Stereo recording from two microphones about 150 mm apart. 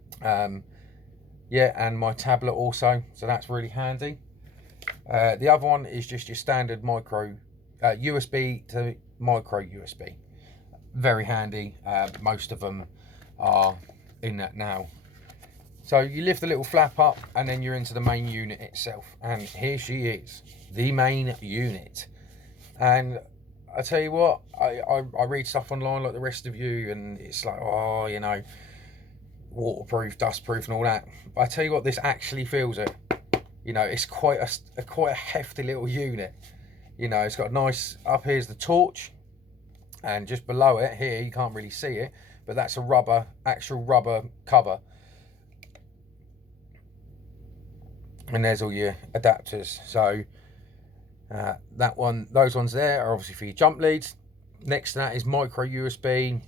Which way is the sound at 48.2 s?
15° right (ahead or behind).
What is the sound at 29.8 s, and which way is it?
Speech, 10° right (ahead or behind).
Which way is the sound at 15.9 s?
15° right (ahead or behind).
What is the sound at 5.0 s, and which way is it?
Speech, 10° right (ahead or behind).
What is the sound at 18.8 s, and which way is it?
Speech, 15° right (ahead or behind).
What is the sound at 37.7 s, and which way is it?
Speech, 10° right (ahead or behind).